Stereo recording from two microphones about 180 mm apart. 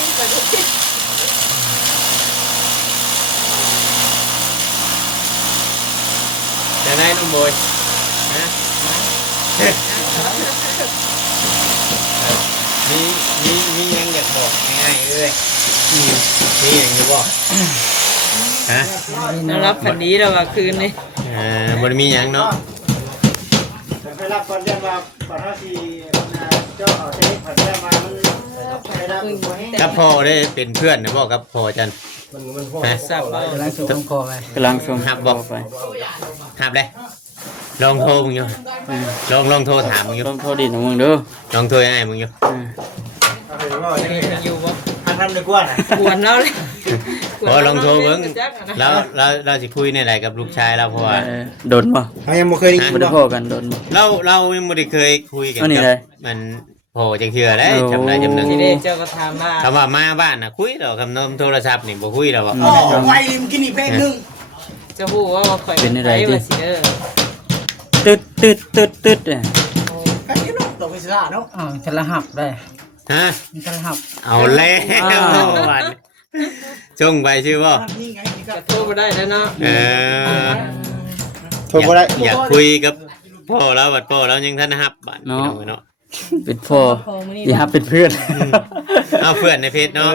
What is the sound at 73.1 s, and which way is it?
Speech, 75° left (ahead or behind).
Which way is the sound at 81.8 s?
70° left (ahead or behind).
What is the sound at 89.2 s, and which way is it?
Speech, 70° left (ahead or behind).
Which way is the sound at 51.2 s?
Centre (ahead or behind).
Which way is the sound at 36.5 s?
75° left (ahead or behind).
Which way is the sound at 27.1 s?
40° left (ahead or behind).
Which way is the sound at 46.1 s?
80° left.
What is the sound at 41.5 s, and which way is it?
Speech, 80° left.